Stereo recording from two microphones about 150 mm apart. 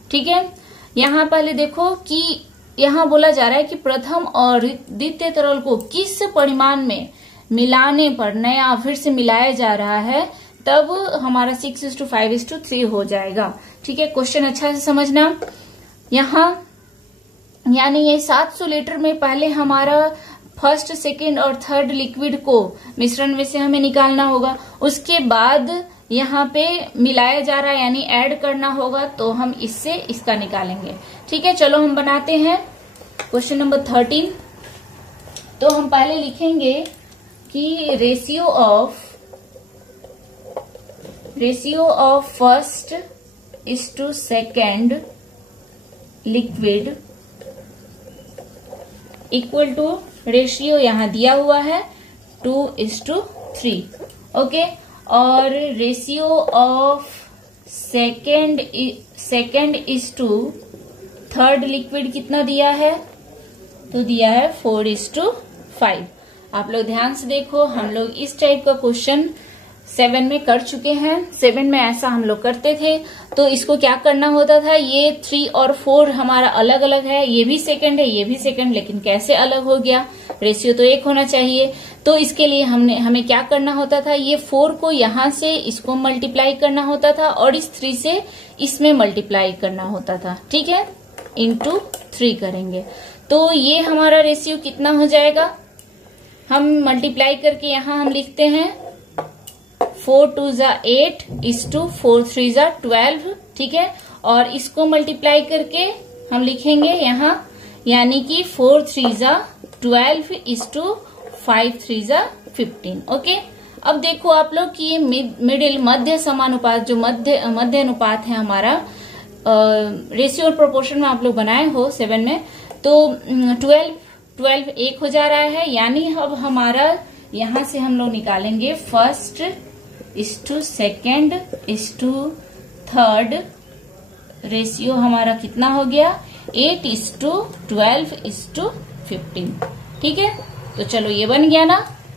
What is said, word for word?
ठीक है, यहाँ पहले देखो कि यहाँ बोला जा रहा है कि प्रथम और द्वितीय तरल को किस परिमाण में मिलाने पर नया फिर से मिलाया जा रहा है, तब हमारा six is to five is to three हो जाएगा। ठीक है, क्वेश्चन अच्छा से समझना। यहाँ यानी ये सात सौ लीटर में पहले हमारा फर्स्ट, सेकेंड और थर्ड लिक्विड को मिश्रण में से हमें निकालना होगा, उसके बाद यहाँ पे मिलाया जा रहा है यानी ऐड करना होगा, तो हम इससे इसका निकालेंगे। ठीक है, चलो हम बनाते हैं क्वेश्चन नंबर थर्टीन। तो हम पहले लिखेंगे कि ratio of ratio of first is to second liquid equal to, ratio यहाँ दिया हुआ है two is to three. Okay, और ratio of second second is to third liquid कितना दिया है, तो दिया है फोर इज टू फाइव। आप लोग ध्यान से देखो, हम लोग इस टाइप का क्वेश्चन सेवन में कर चुके हैं। सेवन में ऐसा हम लोग करते थे, तो इसको क्या करना होता था, ये थ्री और फोर हमारा अलग अलग है, ये भी सेकंड है ये भी सेकंड, लेकिन कैसे अलग हो गया, रेशियो तो एक होना चाहिए। तो इसके लिए हमने हमें क्या करना होता था, ये फोर को यहां से इसको मल्टीप्लाई करना होता था और इस थ्री से इसमें मल्टीप्लाई करना होता था। ठीक है, इंटू थ्री करेंगे तो ये हमारा रेशियो कितना हो जाएगा, हम मल्टीप्लाई करके यहाँ हम लिखते हैं फोर टू जा eight is to four three जा ट्वेल्व। ठीक है, और इसको मल्टीप्लाई करके हम लिखेंगे यहाँ, यानी कि फोर थ्री जा twelve is to five three जा फिफ्टीन। ओके, अब देखो आप लोग कि ये मिडिल मध्य समानुपात, जो मध्य मध्य अनुपात है हमारा रेशियो और प्रोपोर्शन में आप लोग बनाए हो सेवन में, तो ट्वेल्व ट्वेल्व एक हो जा रहा है, यानी अब हमारा यहां से हम लोग निकालेंगे first is to second is to third, ratio हमारा कितना हो गया, eight is to twelve is to fifteen. ठीक है, तो चलो ये बन गया ना।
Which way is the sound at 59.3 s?
60° right (ahead or behind).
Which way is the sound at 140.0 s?
40° right (ahead or behind).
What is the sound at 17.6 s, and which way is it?
A woman's voice, 25° right (ahead or behind).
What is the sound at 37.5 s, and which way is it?
A woman's voice, 65° right (ahead or behind).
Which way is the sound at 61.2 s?
55° right (ahead or behind).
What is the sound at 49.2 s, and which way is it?
A woman's voice, 45° right (ahead or behind).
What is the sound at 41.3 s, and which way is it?
A woman's voice, 70° right (ahead or behind).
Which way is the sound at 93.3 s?
45° right (ahead or behind).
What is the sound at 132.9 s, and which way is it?
A woman's voice, 50° right (ahead or behind).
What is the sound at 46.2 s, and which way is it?
A woman's voice, 60° right (ahead or behind).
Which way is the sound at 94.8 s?
45° right (ahead or behind).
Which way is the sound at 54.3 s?
55° right (ahead or behind).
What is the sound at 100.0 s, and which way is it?
A woman's voice, 40° right (ahead or behind).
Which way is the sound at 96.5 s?
50° right (ahead or behind).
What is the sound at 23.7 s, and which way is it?
A woman's voice, 30° right (ahead or behind).